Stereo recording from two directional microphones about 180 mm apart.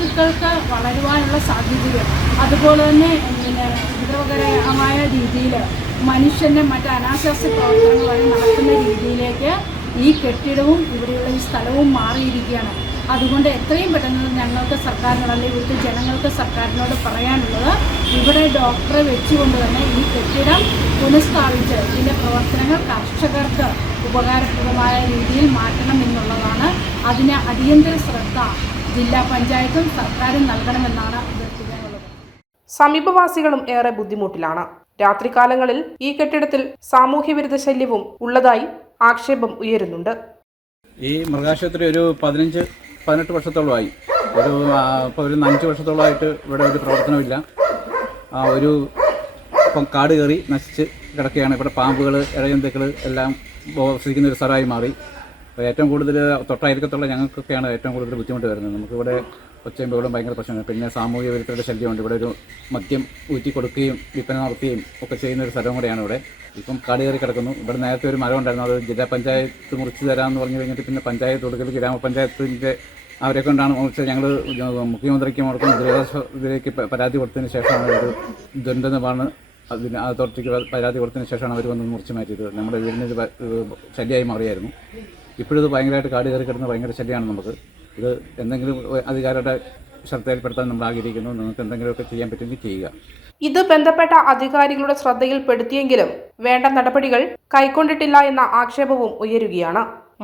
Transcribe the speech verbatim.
ശിശുക്കൾക്ക് വളരുവാനുള്ള സാധ്യതയും അതുപോലെ തന്നെ പിന്നെ വിധവകരമായ രീതിയിൽ മനുഷ്യൻ്റെ മറ്റ് അനാശാസ്യ പ്രവർത്തനങ്ങളായി നടക്കുന്ന രീതിയിലേക്ക് ഈ കെട്ടിടവും ഇവിടെയുള്ള ഈ സ്ഥലവും മാറിയിരിക്കുകയാണ്. അതുകൊണ്ട് എത്രയും പെട്ടെന്ന് ഞങ്ങൾക്ക് സർക്കാരിനോട് അല്ലെങ്കിൽ ഇവിടുത്തെ ജനങ്ങൾക്ക് സർക്കാരിനോട് പറയാനുള്ളത് ഇവിടെ ഡോക്ടറെ വെച്ചുകൊണ്ട് തന്നെ ഈ കെട്ടിടം പുനഃസ്ഥാപിച്ച് ഇതിൻ്റെ പ്രവർത്തനങ്ങൾ കർഷകർക്ക് ഉപകാരപ്രദമായ രീതിയിൽ മാറ്റണം എന്നുള്ളതാണ്. അതിന് അടിയന്തര ശ്രദ്ധ ജില്ലാ പഞ്ചായത്തും സർക്കാരും നൽകണമെന്നാണ് അഭ്യർത്ഥിക്കാനുള്ളത്. സമീപവാസികളും ഏറെ ബുദ്ധിമുട്ടിലാണ്. രാത്രികാലങ്ങളിൽ ഈ കെട്ടിടത്തിൽ സാമൂഹ്യവിരുദ്ധ ശല്യവും ഉള്ളതായി ആക്ഷേപം ഉയരുന്നുണ്ട്. ഈ മൃഗാശുപത്രി ഒരു പതിനഞ്ച് പതിനെട്ട് വർഷത്തോളമായി ഒരു ഇപ്പോൾ ഒരു അഞ്ച് വർഷത്തോളമായിട്ട് ഇവിടെ ഒരു പ്രവർത്തനമില്ല. ഒരു ഇപ്പം കാട് കയറി നശിച്ച് കിടക്കുകയാണ്. ഇവിടെ പാമ്പുകൾ ഇഴജന്തുക്കൾ എല്ലാം വസിക്കുന്ന ഒരു സ്ഥലമായി മാറി. അപ്പോൾ ഏറ്റവും കൂടുതൽ തൊട്ടയൽക്കത്തുള്ള ഞങ്ങൾക്കൊക്കെയാണ് ഏറ്റവും കൂടുതൽ ബുദ്ധിമുട്ട് വരുന്നത്. നമുക്കിവിടെ ഒച്ചയമ്പകളും ഭയങ്കര പ്രശ്നമാണ്. പിന്നെ സാമൂഹിക വിരുദ്ധരുടെ ശല്യമുണ്ട്. ഇവിടെ ഒരു മദ്യം ഊറ്റി കൊടുക്കുകയും വിൽപ്പന നടത്തുകയും ഒക്കെ ചെയ്യുന്ന ഒരു സ്ഥലം കൂടെയാണ് ഇവിടെ. ഇപ്പം കാട് കയറി കിടക്കുന്നു. ഇവിടെ നേരത്തെ ഒരു മരം ഉണ്ടായിരുന്നു. അത് ജില്ലാ പഞ്ചായത്ത് മുറിച്ച് തരാമെന്ന് പറഞ്ഞു കഴിഞ്ഞിട്ട് പിന്നെ പഞ്ചായത്ത് കൊടുക്കൽ ഗ്രാമപഞ്ചായത്തിൻ്റെ അവരെ കൊണ്ടാണ് മുറിച്ചത്. ഞങ്ങൾ മുഖ്യമന്ത്രിക്കും അവർക്കും ദുരിതാശ്വാസത്തിലേക്ക് പരാതി കൊടുത്തതിന് ശേഷമാണ് ഒരു ദുരന്ത നിവാരണ അതിന് അതോറിറ്റിക്ക് പരാതി കൊടുത്തതിന് ശേഷമാണ് അവർ വന്ന് മുറിച്ച് മാറ്റിയത്. നമ്മുടെ വീടിന് ശല്യമായി മാറിയായിരുന്നു. ഇപ്പോഴിത് ഭയങ്കരമായിട്ട് കാട് കയറി കിടന്ന് ഭയങ്കര ശല്യമാണ് നമുക്ക്. ഇത് എന്തെങ്കിലും അധികാരിയുടെ ശ്രദ്ധയിൽപ്പെടുത്താൻ നമ്മൾ ആഗ്രഹിക്കുന്നു. നിങ്ങൾക്ക് എന്തെങ്കിലുമൊക്കെ ചെയ്യാൻ പറ്റുമെങ്കിൽ ചെയ്യുക. ഇത് ബന്ധപ്പെട്ട അധികാരികളുടെ ശ്രദ്ധയിൽപ്പെടുത്തിയെങ്കിലും വേണ്ട നടപടികൾ കൈക്കൊണ്ടിട്ടില്ല എന്ന ആക്ഷേപവും ഉയരുകയാണ്.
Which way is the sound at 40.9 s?
15° left (ahead or behind).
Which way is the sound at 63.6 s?
20° left (ahead or behind).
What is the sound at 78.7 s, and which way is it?
Speech, 25° left (ahead or behind).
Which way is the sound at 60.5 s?
25° left (ahead or behind).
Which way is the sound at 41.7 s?
30° left (ahead or behind).